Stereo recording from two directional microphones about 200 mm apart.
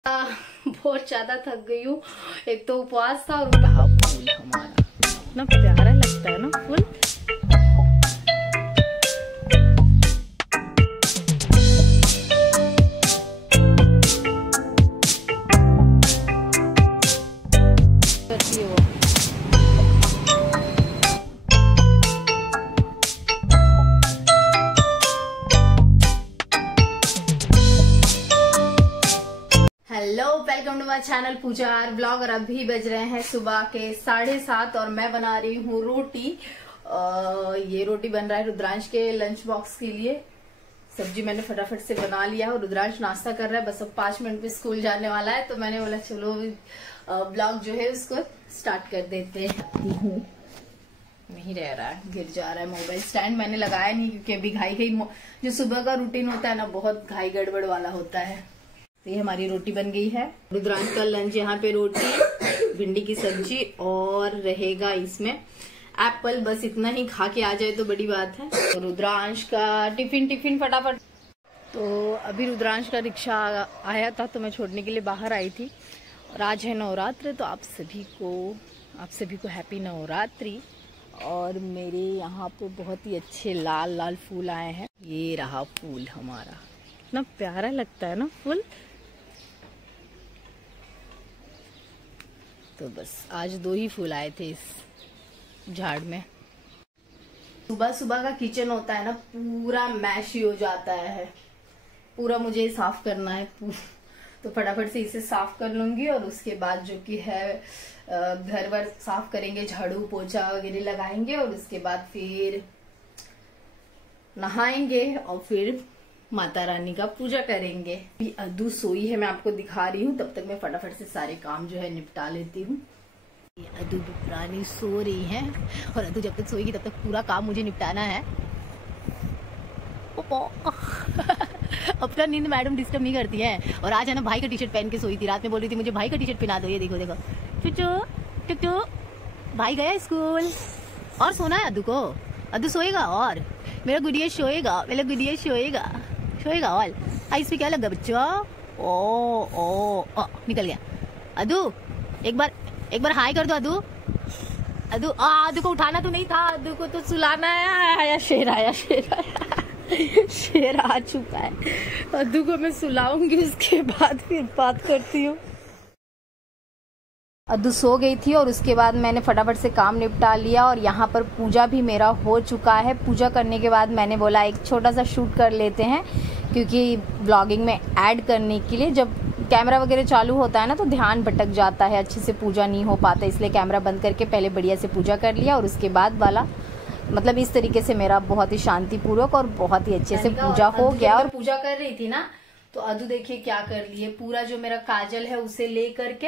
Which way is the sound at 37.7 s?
Centre (ahead or behind).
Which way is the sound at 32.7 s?
5° left (ahead or behind).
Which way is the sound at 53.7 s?
10° left (ahead or behind).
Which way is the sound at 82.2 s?
10° left (ahead or behind).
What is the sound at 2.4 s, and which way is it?
Speech, centre (ahead or behind).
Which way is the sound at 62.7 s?
5° left (ahead or behind).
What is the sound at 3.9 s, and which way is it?
Music, centre (ahead or behind).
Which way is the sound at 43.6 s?
Centre (ahead or behind).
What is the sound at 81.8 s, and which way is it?
Speech, 20° left (ahead or behind).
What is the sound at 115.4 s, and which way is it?
Speech, 30° left (ahead or behind).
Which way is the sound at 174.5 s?
Centre (ahead or behind).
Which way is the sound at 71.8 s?
15° left (ahead or behind).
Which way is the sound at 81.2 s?
10° left (ahead or behind).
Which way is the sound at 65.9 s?
5° left (ahead or behind).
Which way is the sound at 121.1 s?
5° left (ahead or behind).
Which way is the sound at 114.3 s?
5° left (ahead or behind).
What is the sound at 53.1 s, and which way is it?
Speech, 25° left (ahead or behind).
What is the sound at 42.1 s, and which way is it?
A woman's voice, 5° left (ahead or behind).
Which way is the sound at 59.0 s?
5° left (ahead or behind).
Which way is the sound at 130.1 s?
Centre (ahead or behind).